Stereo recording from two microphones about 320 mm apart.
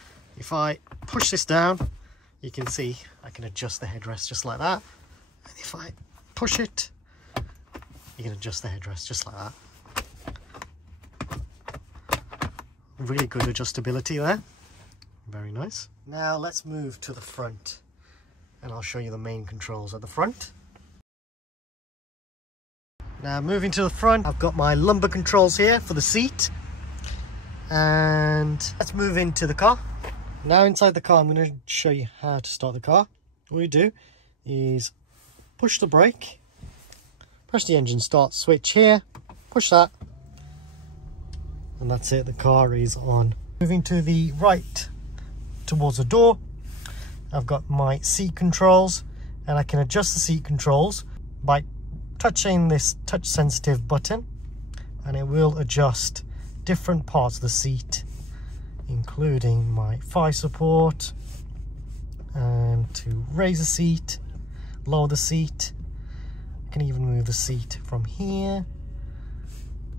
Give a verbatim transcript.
If I push this down, you can see I can adjust the headrest just like that. And if I push it, you can adjust the headrest just like that. Really good adjustability there. Very nice. Now let's move to the front and I'll show you the main controls at the front. Now moving to the front, I've got my lumbar controls here for the seat. And let's move into the car. Now inside the car, I'm going to show you how to start the car. What you do is push the brake, press the engine start switch here, push that, and that's it, the car is on. Moving to the right towards the door, I've got my seat controls, and I can adjust the seat controls by touching this touch sensitive button, and it will adjust different parts of the seat, including my thigh support, and to raise the seat, lower the seat. I can even move the seat from here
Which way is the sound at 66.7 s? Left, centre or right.
Centre.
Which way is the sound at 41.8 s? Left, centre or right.
Right.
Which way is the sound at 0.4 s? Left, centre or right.
Centre.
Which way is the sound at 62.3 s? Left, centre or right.
Centre.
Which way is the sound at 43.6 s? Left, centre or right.
Centre.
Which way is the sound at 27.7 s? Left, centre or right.
Centre.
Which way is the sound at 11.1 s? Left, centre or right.
Centre.